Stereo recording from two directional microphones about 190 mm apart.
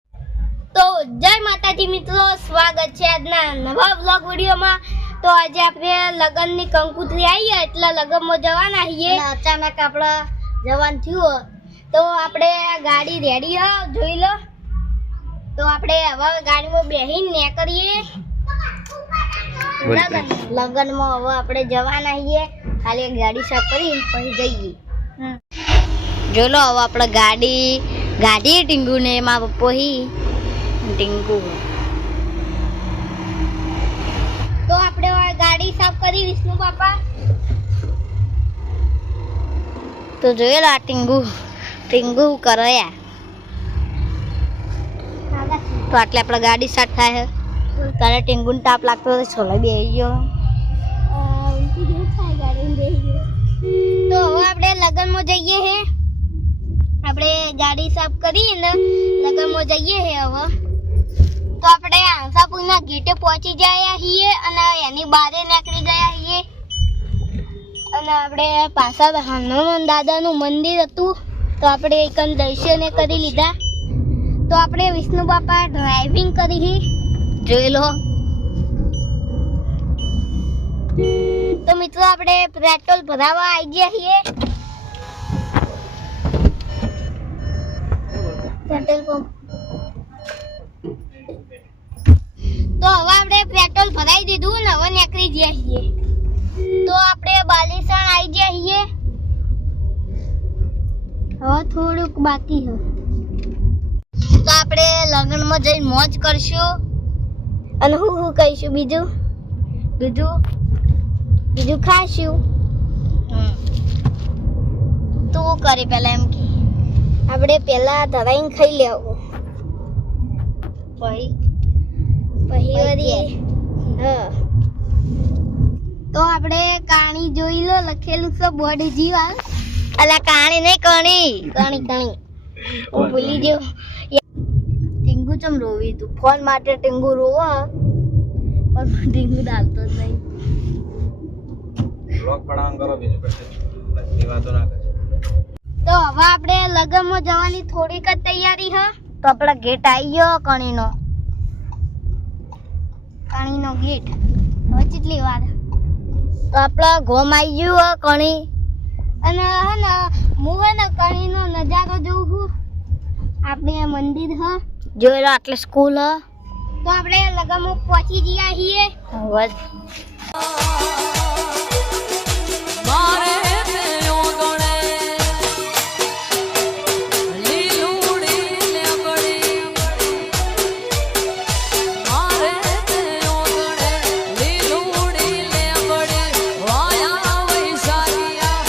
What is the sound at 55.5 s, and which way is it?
Child singing, 20° right (ahead or behind).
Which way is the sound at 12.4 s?
45° right (ahead or behind).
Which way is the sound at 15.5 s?
40° right (ahead or behind).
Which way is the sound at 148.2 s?
50° left (ahead or behind).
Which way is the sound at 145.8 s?
20° right (ahead or behind).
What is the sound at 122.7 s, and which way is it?
Speech, 20° right (ahead or behind).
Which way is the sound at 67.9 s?
15° right (ahead or behind).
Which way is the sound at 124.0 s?
35° right (ahead or behind).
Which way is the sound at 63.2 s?
20° right (ahead or behind).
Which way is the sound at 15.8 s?
20° right (ahead or behind).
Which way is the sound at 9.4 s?
45° right (ahead or behind).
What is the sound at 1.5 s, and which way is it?
A woman's voice, 30° right (ahead or behind).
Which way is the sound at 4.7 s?
10° right (ahead or behind).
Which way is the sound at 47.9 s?
5° right (ahead or behind).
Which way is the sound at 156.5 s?
20° right (ahead or behind).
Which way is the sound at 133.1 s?
30° right (ahead or behind).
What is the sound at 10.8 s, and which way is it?
A child's voice, 25° right (ahead or behind).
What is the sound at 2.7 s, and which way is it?
A child's voice, 25° right (ahead or behind).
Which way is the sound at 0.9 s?
30° right (ahead or behind).